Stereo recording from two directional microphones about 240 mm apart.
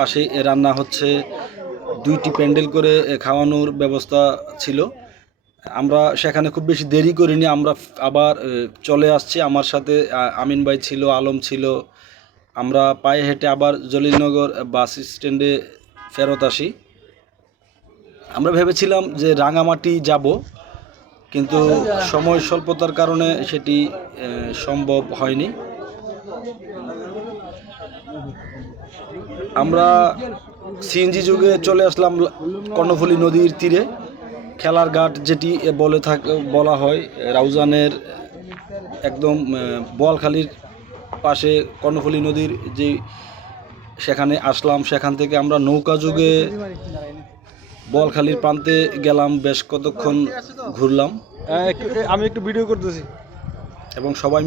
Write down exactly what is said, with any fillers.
পাশে রান্না হচ্ছে, দুইটি প্যান্ডেল করে খাওয়ানোর ব্যবস্থা ছিল। আমরা সেখানে খুব বেশি দেরি করিনি, আমরা আবার চলে আসছি। আমার সাথে আমিন ভাই ছিল, আলম ছিল। আমরা পায়ে হেঁটে আবার জলিলনগর বাস স্ট্যান্ডে ফেরত আসি। আমরা ভেবেছিলাম যে রাঙামাটি যাব, কিন্তু সময় স্বল্পতার কারণে সেটি সম্ভব হয়নি। আমরা সিএনজি যুগে চলে আসলাম কর্ণফুলী নদীর তীরে, খেলার ঘাট যেটি বলে থাক বলা হয়। রাউজানের একদম বোয়ালখালীর পাশে কর্ণফুলী নদীর যে সেখানে আসলাম। সেখান থেকে আমরা নৌকা যুগে বোয়ালখালীর প্রান্তে গেলাম, বেশ কতক্ষণ ঘুরলাম। আমি একটু ভিডিও করতেছি এবং সবাই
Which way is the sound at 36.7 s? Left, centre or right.
Centre.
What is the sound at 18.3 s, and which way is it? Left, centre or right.
A man's voice, centre.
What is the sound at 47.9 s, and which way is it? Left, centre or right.
A man's voice, centre.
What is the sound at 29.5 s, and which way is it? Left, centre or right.
A man's voice, centre.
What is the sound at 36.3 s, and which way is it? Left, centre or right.
A man's voice, right.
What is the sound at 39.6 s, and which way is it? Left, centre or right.
Speech, centre.